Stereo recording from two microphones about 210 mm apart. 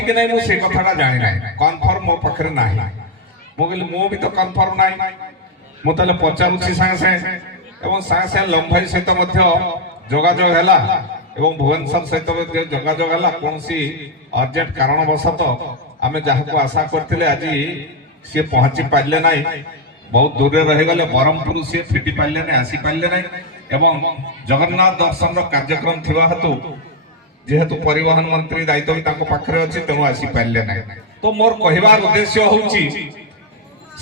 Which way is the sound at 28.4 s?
50° right (ahead or behind).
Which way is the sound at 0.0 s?
50° right (ahead or behind).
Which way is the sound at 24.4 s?
50° right (ahead or behind).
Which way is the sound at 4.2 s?
50° right (ahead or behind).